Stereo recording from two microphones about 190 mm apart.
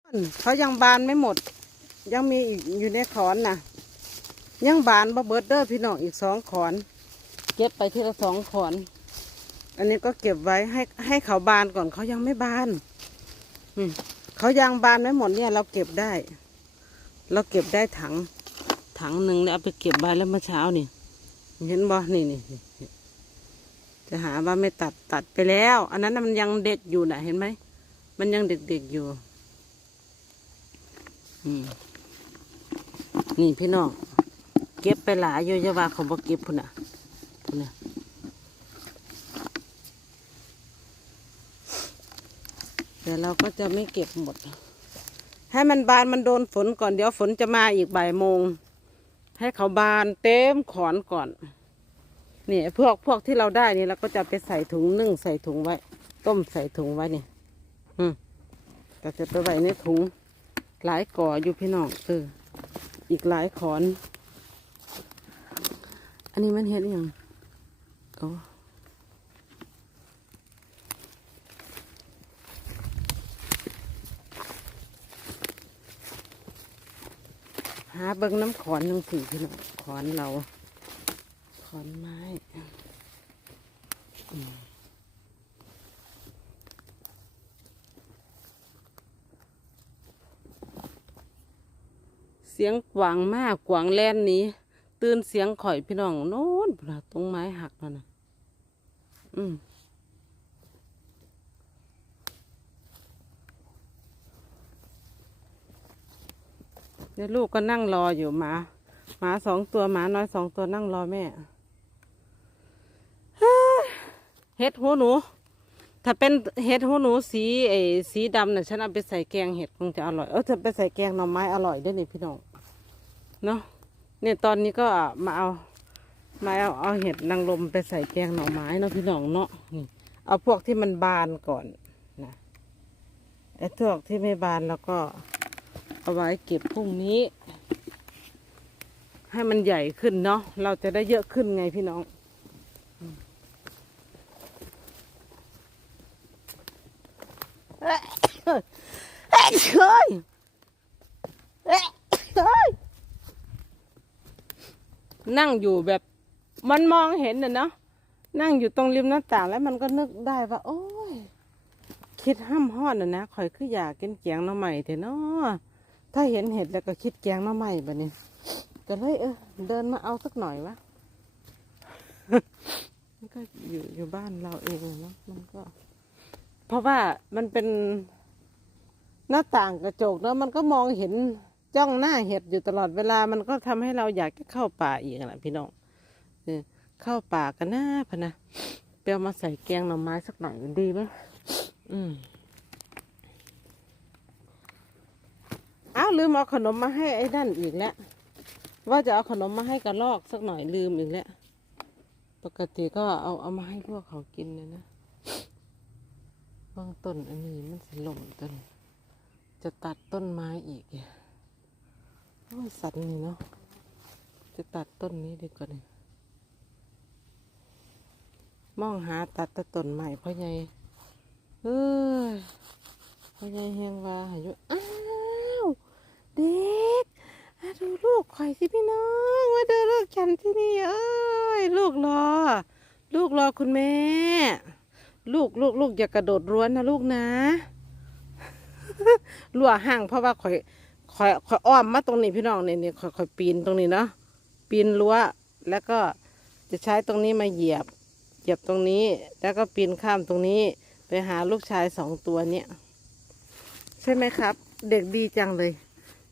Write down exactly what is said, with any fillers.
เขายังบานไม่หมดยังมีอีกอยู่ในขอนน่ะยังบานบ่เบิดเด้อพี่น้องอีกสองขอนเก็บไปทีละสองขอนอันนี้ก็เก็บไว้ให้ให้เขาบานก่อนเขายังไม่บานอืมเขายังบานไม่หมดเนี่ยเราเก็บได้เราเก็บได้ถังถังหนึ่งแล้วเอาไปเก็บไว้แล้วเมื่อเช้านี่เห็นบ่นี่นี่จะหาว่าไม่ตัดตัดไปแล้วอันนั้นมันยังเด็กอยู่น่ะเห็นไหมมันยังเด็กๆอยู่อืมนี่พี่น้องเก็บไปหลายโยยาวาเขาบอกเก็บพุ่นอ่ะพุ่นอ่ะแต่เราก็จะไม่เก็บหมดให้มันบานมันโดนฝนก่อนเดี๋ยวฝนจะมาอีกบ่ายโมงให้เขาบานเต็มขอนก่อนนี่พวกพวกที่เราได้นี่เราก็จะไปใส่ถุงนึ่งใส่ถุงไว้ต้มใส่ถุงไว้นี่อืมก็จะไปไว้ในถุงหลายก่ออยู่พี่น้องเอออีกหลายขอนอันนี้มันเห็นยังโอ้หาเบิ้งน้ำขอนหนึ่งสี่พี่น้องขอนเราขอนไม้เสียงกวางมากกวางแล่นนี้ตื่นเสียงข่อยพี่น้องโน้นตรงไม้หักแล้วนะอืมเดี๋ยวลูกก็นั่งรออยู่หมาหมาสองตัวหมาน้อยสองตัวนั่งรอแม่เห็ดหูหนูถ้าเป็นเห็ดหูหนูสีไอ้สีดำเนี่ยฉันเอาไปใส่แกงเห็ดคงจะอร่อยเออจะไปใส่แกงหน่อไม้อร่อยได้เนี่ยพี่น้องเนาะเนี่ยตอนนี้ก็มาเอามาเอาเอาเห็ดนางรมไปใส่แกงหน่อไม้เนาะพี่น้องเนาะนี่เอาพวกที่มันบานก่อนนะไอ้พวกที่ไม่บานแล้วก็เอาไว้เก็บพรุ่งนี้ให้มันใหญ่ขึ้นเนาะเราจะได้เยอะขึ้นไงพี่น้องเอ้ยเฮ้ยเอ้ยเฮ้ยเฮ้ยนั่งอยู่แบบมันมองเห็นน่ะเนาะนั่งอยู่ตรงริมหน้าต่างแล้วมันก็นึกได้ว่าโอ้ยคิดห้ำห้อนน่ะนะข่อยคืออยากกินแกงหน่อไม้เถอะเนาะถ้าเห็นเห็ดแล้วก็คิดแกงหน่อไม้แบบนี้ก็เลยเออเดินมาเอาสักหน่อยวะมันก็อยู่อยู่บ้านเราเองเนาะมันก็เพราะว่ามันเป็นหน้าต่างกระจกแล้วมันก็มองเห็นจ้องหน้าเห็ดอยู่ตลอดเวลามันก็ทำให้เราอยากจะเข้าป่าอีกนะพี่น้องเออเข้าป่ากันหน้าพะนะเปรี้ยวมาใส่แกงหน่อไม้สักหน่อยมันดีไหมอืมอ้าวลืมเอาขนมมาให้ไอ้นั่นอีกแล้วว่าจะเอาขนมมาให้กระรอกสักหน่อยลืมอีกแล้วปกติก็เอาเอามาให้พวกเขากินเลยนะบางต้นอันนี้มันสิหล่มต้นจะตัดต้นไม้อีกโอ้ยสัตว์นี่เนาะจะตัดต้นนี้ดีกว่านี่มองหาตัดแต่ต้นใหม่เพราะไงเอ้ยเพราะไงแหงว่าอยู่อ้าวเด็กมาดูลูกข่อยสิพี่น้องมาดูลูกฉันที่นี่เอ้ยลูกรอลูกรอคุณแม่ลูกลูกลูกอย่ากระโดดรั้วนะลูกนะรั้วห่างเพราะว่าข่อยข่อยข่อยอ้อมมาตรงนี้พี่น้องเนี่ยเนี่ยข่อยข่อยปีนตรงนี้เนาะปีนรั้วแล้วก็จะใช้ตรงนี้มาเหยียบเหยียบตรงนี้แล้วก็ปีนข้ามตรงนี้ไปหาลูกชายสองตัวเนี่ยใช่ไหมครับเด็กดีจังเลย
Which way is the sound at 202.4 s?
30° left (ahead or behind).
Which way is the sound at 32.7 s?
25° left (ahead or behind).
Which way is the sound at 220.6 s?
25° right (ahead or behind).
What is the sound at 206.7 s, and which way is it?
Speech, 5° left (ahead or behind).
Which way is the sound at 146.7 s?
5° right (ahead or behind).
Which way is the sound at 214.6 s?
5° right (ahead or behind).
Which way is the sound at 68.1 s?
10° right (ahead or behind).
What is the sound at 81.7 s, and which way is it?
Speech, 20° left (ahead or behind).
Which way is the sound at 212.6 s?
20° right (ahead or behind).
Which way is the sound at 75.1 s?
Centre (ahead or behind).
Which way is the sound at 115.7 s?
Centre (ahead or behind).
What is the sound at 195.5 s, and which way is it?
Speech, 10° left (ahead or behind).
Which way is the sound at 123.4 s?
Centre (ahead or behind).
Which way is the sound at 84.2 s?
30° right (ahead or behind).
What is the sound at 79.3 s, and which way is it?
Speech, 15° left (ahead or behind).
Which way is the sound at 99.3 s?
10° right (ahead or behind).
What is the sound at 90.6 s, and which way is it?
Clip-clop, 20° right (ahead or behind).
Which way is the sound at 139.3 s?
15° left (ahead or behind).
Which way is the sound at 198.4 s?
Centre (ahead or behind).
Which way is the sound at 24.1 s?
10° left (ahead or behind).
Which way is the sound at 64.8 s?
20° right (ahead or behind).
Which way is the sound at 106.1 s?
20° right (ahead or behind).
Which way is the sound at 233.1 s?
5° left (ahead or behind).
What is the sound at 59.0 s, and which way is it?
Speech, 15° left (ahead or behind).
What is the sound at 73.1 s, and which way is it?
Walk, 5° right (ahead or behind).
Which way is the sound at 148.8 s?
Centre (ahead or behind).